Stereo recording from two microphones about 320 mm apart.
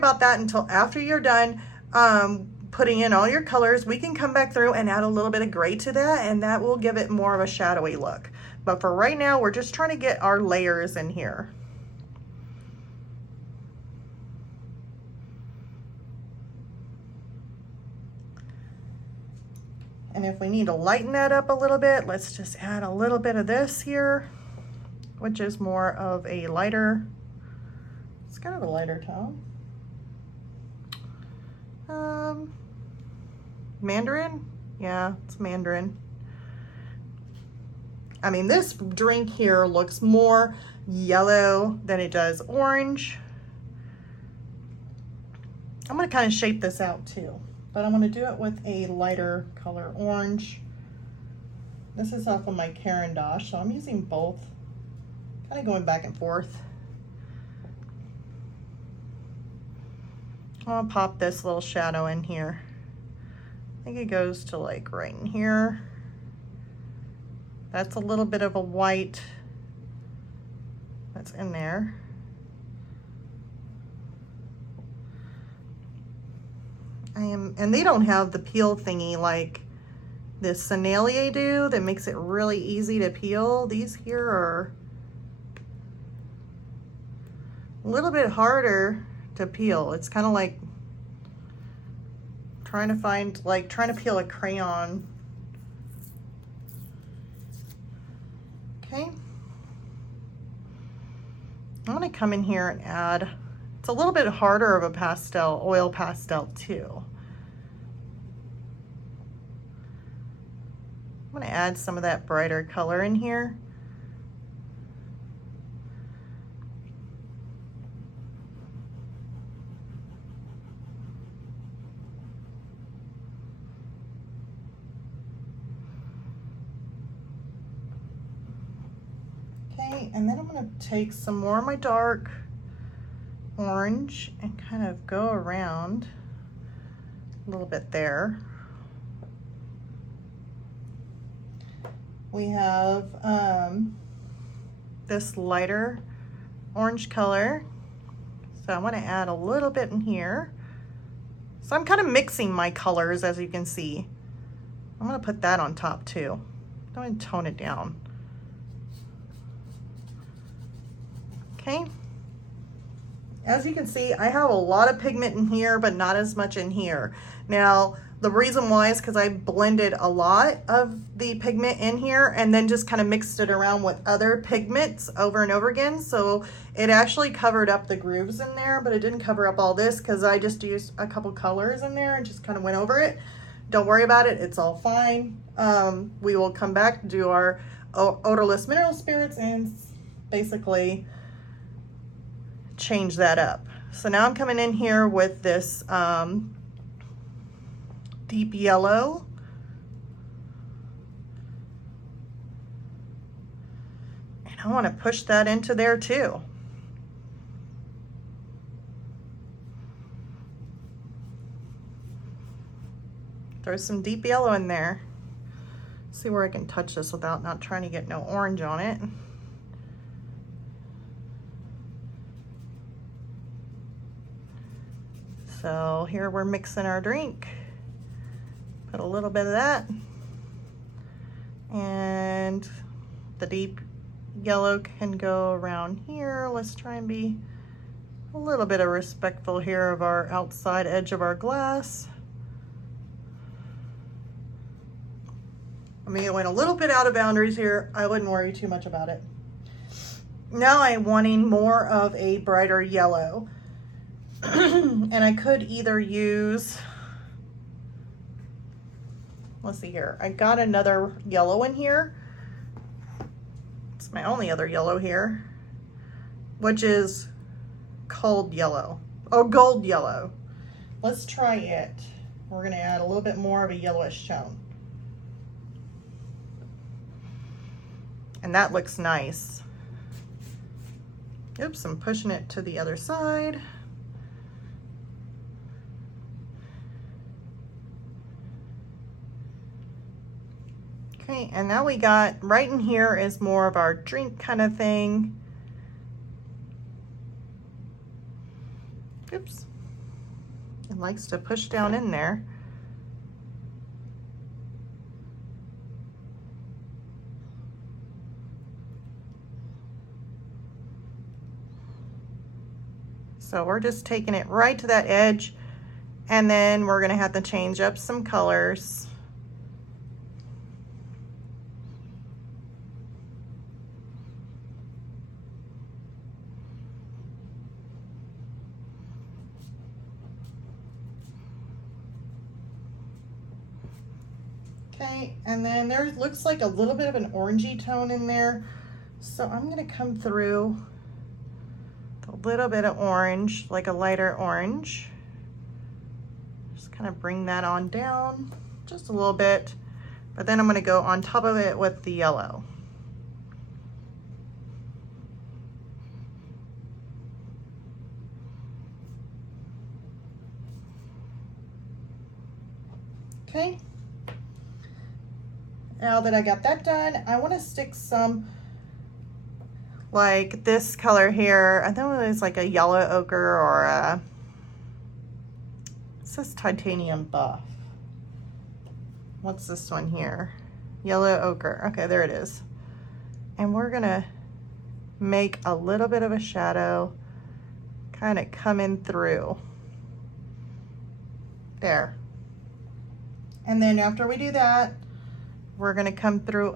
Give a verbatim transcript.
about that until after you're done um, putting in all your colors. We can come back through and add a little bit of gray to that, and that will give it more of a shadowy look. But for right now, we're just trying to get our layers in here. And if we need to lighten that up a little bit, let's just add a little bit of this here, which is more of a lighter, it's kind of a lighter tone. Um, Mandarin? Yeah, it's Mandarin. I mean, this drink here looks more yellow than it does orange. I'm gonna kind of shape this out too, but I'm gonna do it with a lighter color orange. This is off of my Caran d'Ache, so I'm using both, kind of going back and forth. I'll pop this little shadow in here. I think it goes to like right in here. That's a little bit of a white that's in there. I am, and they don't have the peel thingy like this Sennelier do that makes it really easy to peel. These here are a little bit harder to peel. It's kind of like trying to find, like trying to peel a crayon. Okay. I'm gonna come in here and add, it's a little bit harder of a pastel, oil pastel too. I'm gonna add some of that brighter color in here. And then I'm going to take some more of my dark orange and kind of go around a little bit there. We have um, this lighter orange color, so I want to add a little bit in here. So I'm kind of mixing my colors, as you can see. I'm going to put that on top too. I'm going to tone it down. Okay, as you can see, I have a lot of pigment in here, but not as much in here. Now, the reason why is because I blended a lot of the pigment in here and then just kind of mixed it around with other pigments over and over again. So it actually covered up the grooves in there, but it didn't cover up all this because I just used a couple colors in there and just kind of went over it. Don't worry about it, it's all fine. Um, we will come back to do our odorless mineral spirits and basically change that up. So now I'm coming in here with this um, deep yellow. And I want to push that into there too. Throw some deep yellow in there. See where I can touch this without not trying to get no orange on it. So here we're mixing our drink. Put a little bit of that. And the deep yellow can go around here. Let's try and be a little bit of respectful here of our outside edge of our glass. I mean, it went a little bit out of boundaries here. I wouldn't worry too much about it. Now I'm wanting more of a brighter yellow. And I could either use, let's see here. I got another yellow in here. It's my only other yellow here, which is cold yellow, or gold yellow. Let's try it. We're gonna add a little bit more of a yellowish tone. And that looks nice. Oops, I'm pushing it to the other side. Okay, and now we got, right in here is more of our drink kind of thing. Oops. It likes to push down in there. So we're just taking it right to that edge, and then we're gonna have to change up some colors. Okay, and then there looks like a little bit of an orangey tone in there. So I'm gonna come through a little bit of orange, like a lighter orange. Just kind of bring that on down just a little bit, but then I'm gonna go on top of it with the yellow. Okay. Now that I got that done, I want to stick some, like this color here. I think it was like a yellow ochre or a, it says titanium buff. What's this one here? Yellow ochre. Okay, there it is. And we're gonna make a little bit of a shadow kind of coming through there. And then after we do that, we're going to come through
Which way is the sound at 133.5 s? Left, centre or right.
Centre.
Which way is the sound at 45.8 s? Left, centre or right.
Centre.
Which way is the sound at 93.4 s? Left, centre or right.
Centre.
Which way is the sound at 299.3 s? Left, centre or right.
Centre.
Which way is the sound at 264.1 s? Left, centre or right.
Centre.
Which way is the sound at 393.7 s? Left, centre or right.
Centre.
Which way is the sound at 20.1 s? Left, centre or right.
Centre.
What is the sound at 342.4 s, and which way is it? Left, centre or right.
A woman's voice, centre.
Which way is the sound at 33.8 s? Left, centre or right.
Centre.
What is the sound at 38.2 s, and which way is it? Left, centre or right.
A woman's voice, centre.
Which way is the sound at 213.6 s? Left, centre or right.
Centre.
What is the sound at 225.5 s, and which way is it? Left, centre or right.
Speech, centre.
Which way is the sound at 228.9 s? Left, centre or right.
Centre.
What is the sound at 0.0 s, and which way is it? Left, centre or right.
A woman's voice, centre.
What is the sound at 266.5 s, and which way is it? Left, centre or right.
Speech, centre.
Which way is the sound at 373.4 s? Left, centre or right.
Centre.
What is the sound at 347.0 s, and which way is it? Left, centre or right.
A woman's voice, centre.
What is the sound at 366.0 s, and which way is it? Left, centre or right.
A woman's voice, centre.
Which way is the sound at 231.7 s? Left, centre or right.
Centre.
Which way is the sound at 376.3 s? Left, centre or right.
Centre.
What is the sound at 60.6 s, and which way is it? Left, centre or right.
A woman's voice, centre.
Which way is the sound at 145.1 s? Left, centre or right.
Centre.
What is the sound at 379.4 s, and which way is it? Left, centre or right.
Speech, centre.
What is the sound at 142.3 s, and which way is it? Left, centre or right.
A woman's voice, centre.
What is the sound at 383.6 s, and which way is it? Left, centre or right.
Speech, centre.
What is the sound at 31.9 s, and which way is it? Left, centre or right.
A woman's voice, centre.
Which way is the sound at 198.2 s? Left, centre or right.
Centre.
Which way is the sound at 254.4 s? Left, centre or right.
Centre.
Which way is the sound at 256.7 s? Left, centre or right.
Centre.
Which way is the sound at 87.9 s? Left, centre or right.
Centre.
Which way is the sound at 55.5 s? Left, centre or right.
Right.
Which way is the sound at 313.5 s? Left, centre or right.
Centre.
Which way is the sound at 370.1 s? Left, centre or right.
Centre.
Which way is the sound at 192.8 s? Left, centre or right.
Centre.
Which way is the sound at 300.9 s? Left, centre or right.
Centre.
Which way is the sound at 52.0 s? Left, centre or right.
Right.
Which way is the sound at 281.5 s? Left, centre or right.
Centre.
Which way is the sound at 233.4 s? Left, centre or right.
Centre.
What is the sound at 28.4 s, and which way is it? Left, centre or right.
A woman's voice, centre.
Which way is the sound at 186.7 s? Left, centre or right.
Centre.